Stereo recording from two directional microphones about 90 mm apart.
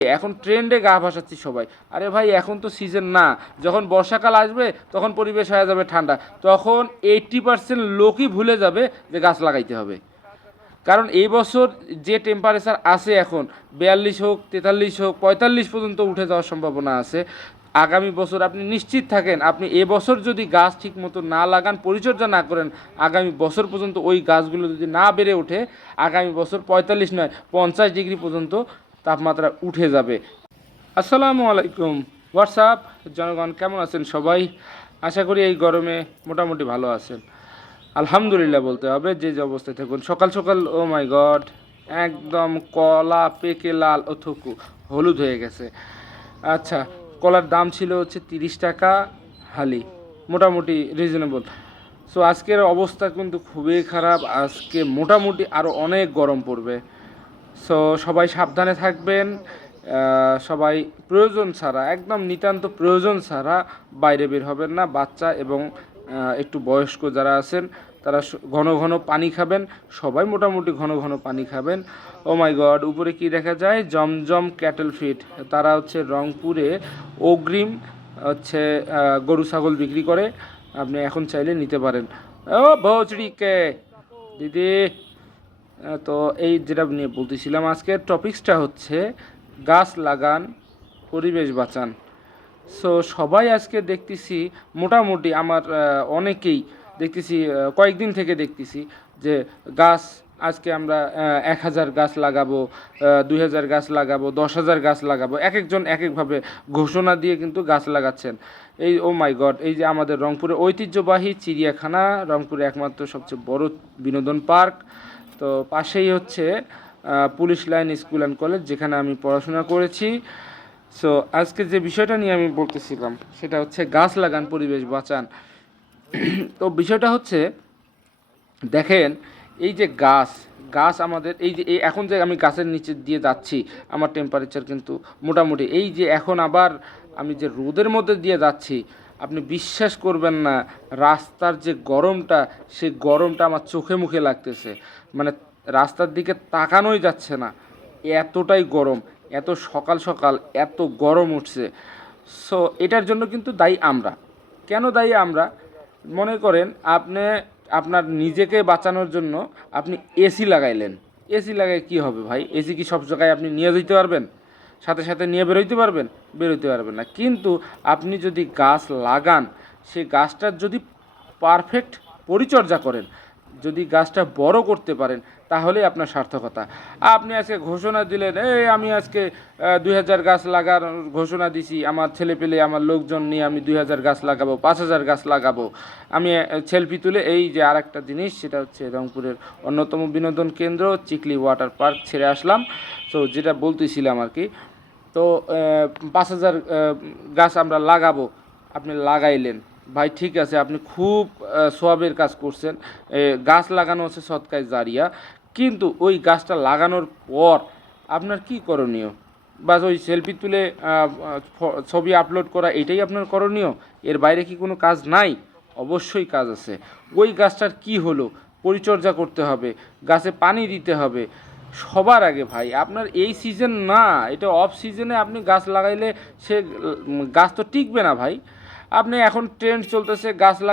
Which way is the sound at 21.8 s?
25° right (ahead or behind).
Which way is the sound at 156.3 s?
20° right (ahead or behind).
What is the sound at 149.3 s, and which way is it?
A man's voice, 15° right (ahead or behind).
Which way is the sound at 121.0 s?
5° left (ahead or behind).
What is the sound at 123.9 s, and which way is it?
Speech, 5° right (ahead or behind).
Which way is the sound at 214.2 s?
5° left (ahead or behind).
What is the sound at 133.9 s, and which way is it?
Speech, 15° right (ahead or behind).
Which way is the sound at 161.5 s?
20° right (ahead or behind).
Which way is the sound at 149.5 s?
25° right (ahead or behind).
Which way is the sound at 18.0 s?
25° right (ahead or behind).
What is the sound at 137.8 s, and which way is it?
Speech, 25° right (ahead or behind).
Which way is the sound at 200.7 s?
20° right (ahead or behind).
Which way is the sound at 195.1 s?
30° right (ahead or behind).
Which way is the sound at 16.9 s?
15° right (ahead or behind).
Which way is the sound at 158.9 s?
30° right (ahead or behind).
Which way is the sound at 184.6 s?
20° right (ahead or behind).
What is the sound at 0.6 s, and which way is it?
A man's voice, 20° right (ahead or behind).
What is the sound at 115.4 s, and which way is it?
Speech, 20° right (ahead or behind).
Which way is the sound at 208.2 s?
25° right (ahead or behind).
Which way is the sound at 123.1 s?
25° left (ahead or behind).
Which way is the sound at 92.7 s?
20° right (ahead or behind).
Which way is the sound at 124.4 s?
15° right (ahead or behind).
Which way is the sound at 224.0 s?
15° right (ahead or behind).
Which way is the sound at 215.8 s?
20° right (ahead or behind).